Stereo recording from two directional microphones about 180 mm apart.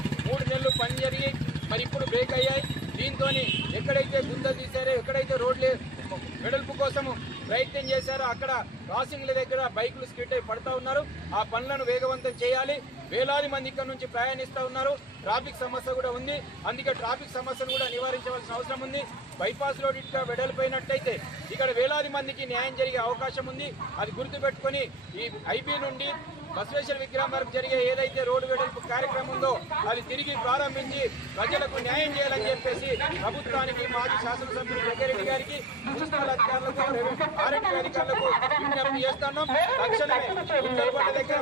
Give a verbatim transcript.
మూడు నెలలు పని జరిగి మరి ఇప్పుడు బ్రేక్ అయ్యాయి. దీంతో ఎక్కడైతే గుంత తీశారో, ఎక్కడైతే రోడ్లు వెడల్పు కోసము ప్రయత్నం చేశారో అక్కడ క్రాసింగ్ల దగ్గర బైకులు స్కిడ్ అయి పడుతూ ఉన్నారు. ఆ పనులను వేగవంతం చేయాలి. వేలాది మంది ఇక్కడ నుంచి ప్రయాణిస్తూ ఉన్నారు. ట్రాఫిక్ సమస్య కూడా ఉంది. అందుకే ట్రాఫిక్ సమస్యను కూడా నివారించవలసిన అవసరం ఉంది. బైపాస్ రోడ్ ఇట్లా వెడల్పోయినట్టయితే ఇక్కడ వేలాది మందికి న్యాయం జరిగే అవకాశం ఉంది. అది గుర్తుపెట్టుకొని ఈ ఐబీ నుండి బసవేశ్వర విగ్రహం వరకు జరిగే ఏదైతే రోడ్డు వెడల్పు కార్యక్రమం ఉందో అది తిరిగి ప్రారంభించి ప్రజలకు న్యాయం చేయాలని చెప్పేసి ప్రభుత్వానికి, మాజీ శాసనసభ్యులు జగ్గారెడ్డి గారికి, మున్సిపల్ అధికారులకు, ఆర్ఎండ్బి అధికారులకు విజ్ఞప్తి చేస్తున్నాం. తక్షణమే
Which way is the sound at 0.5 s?
25° left (ahead or behind).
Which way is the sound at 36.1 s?
60° left (ahead or behind).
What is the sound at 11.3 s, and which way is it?
Speech, 20° left (ahead or behind).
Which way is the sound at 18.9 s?
25° left (ahead or behind).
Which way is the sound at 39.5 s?
55° left (ahead or behind).